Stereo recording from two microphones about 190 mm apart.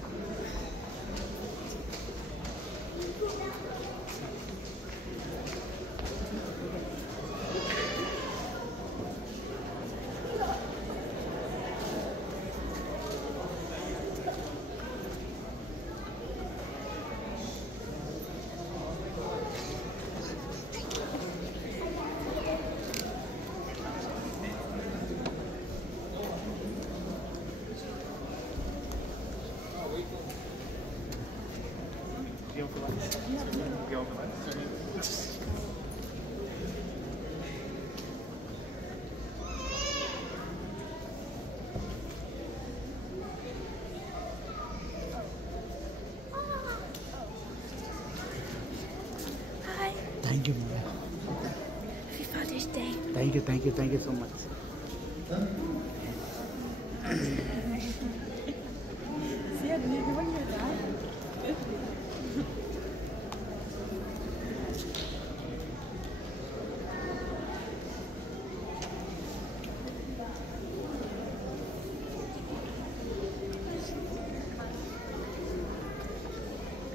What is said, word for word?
Thank you, Maya. Happy Father's Day. Thank you, thank you, thank you so much. See, I didn't even want to hear that.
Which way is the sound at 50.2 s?
25° right (ahead or behind).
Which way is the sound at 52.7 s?
10° right (ahead or behind).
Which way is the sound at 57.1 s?
Centre (ahead or behind).